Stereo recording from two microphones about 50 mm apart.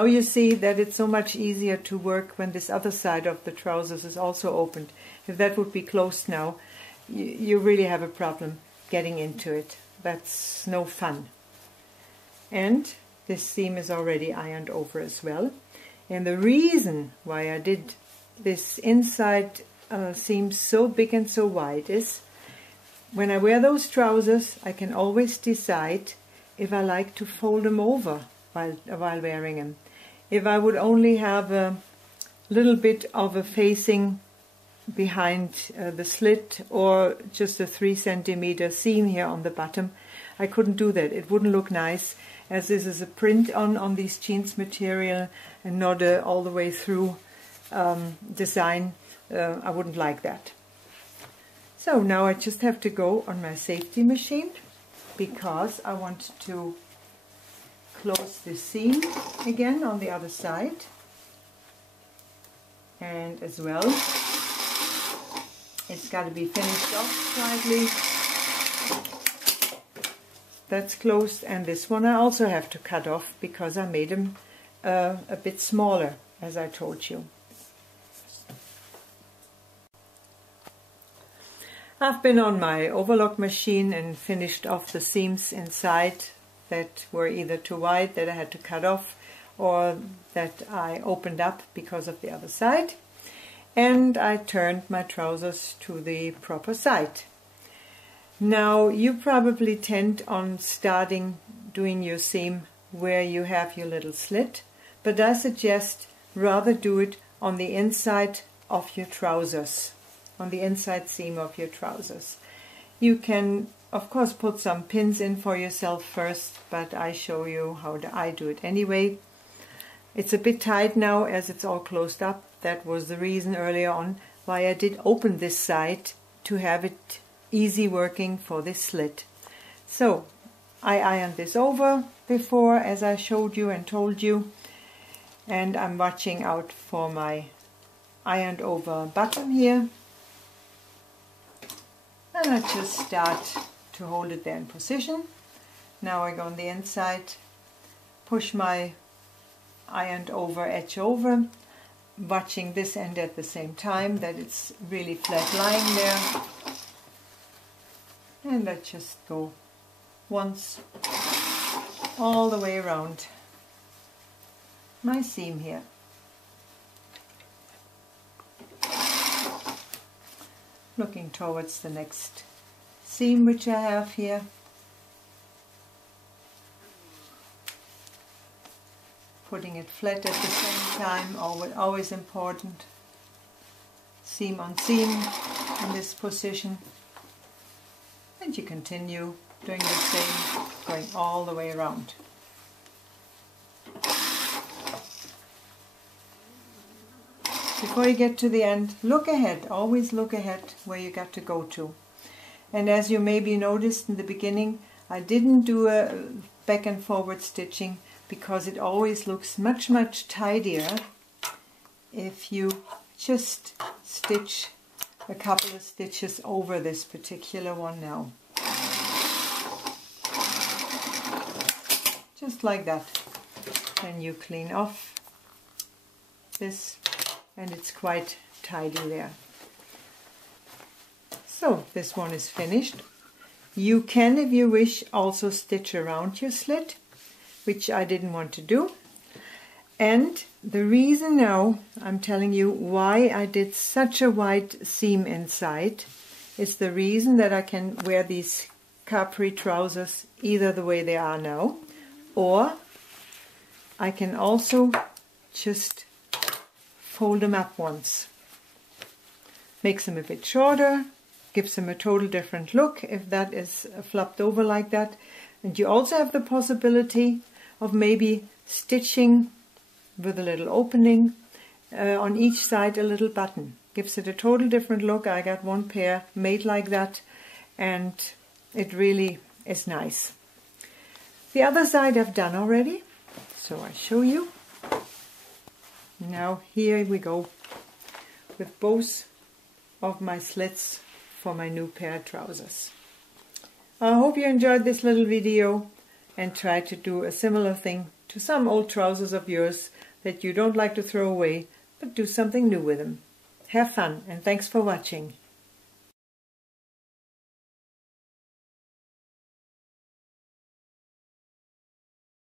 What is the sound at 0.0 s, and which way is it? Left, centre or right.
A woman's voice, right.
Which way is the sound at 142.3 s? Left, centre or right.
Centre.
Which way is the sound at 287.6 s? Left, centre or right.
Centre.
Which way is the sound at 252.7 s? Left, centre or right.
Centre.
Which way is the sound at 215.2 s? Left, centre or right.
Centre.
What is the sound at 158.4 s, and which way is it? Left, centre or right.
Speech, centre.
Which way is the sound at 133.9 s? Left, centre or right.
Right.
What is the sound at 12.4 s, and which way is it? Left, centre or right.
A woman's voice, right.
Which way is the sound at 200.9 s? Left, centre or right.
Centre.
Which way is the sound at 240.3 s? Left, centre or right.
Right.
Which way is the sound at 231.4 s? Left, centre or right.
Right.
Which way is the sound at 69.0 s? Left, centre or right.
Centre.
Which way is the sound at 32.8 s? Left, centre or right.
Right.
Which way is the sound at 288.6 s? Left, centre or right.
Right.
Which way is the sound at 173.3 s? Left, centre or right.
Centre.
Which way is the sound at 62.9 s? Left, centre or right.
Right.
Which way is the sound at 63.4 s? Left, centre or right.
Right.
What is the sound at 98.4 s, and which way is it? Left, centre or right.
Speech, right.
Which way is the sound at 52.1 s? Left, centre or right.
Right.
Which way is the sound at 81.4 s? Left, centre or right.
Right.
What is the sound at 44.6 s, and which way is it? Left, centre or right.
Speech, right.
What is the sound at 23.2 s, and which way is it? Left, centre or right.
Speech, right.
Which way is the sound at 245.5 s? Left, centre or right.
Right.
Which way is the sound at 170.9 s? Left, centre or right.
Centre.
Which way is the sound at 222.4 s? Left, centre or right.
Centre.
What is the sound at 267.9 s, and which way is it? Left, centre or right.
Speech, right.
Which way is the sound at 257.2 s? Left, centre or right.
Right.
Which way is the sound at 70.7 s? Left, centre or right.
Right.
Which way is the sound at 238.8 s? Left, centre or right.
Right.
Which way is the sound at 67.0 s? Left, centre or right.
Centre.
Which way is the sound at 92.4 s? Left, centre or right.
Right.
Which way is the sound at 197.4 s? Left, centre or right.
Centre.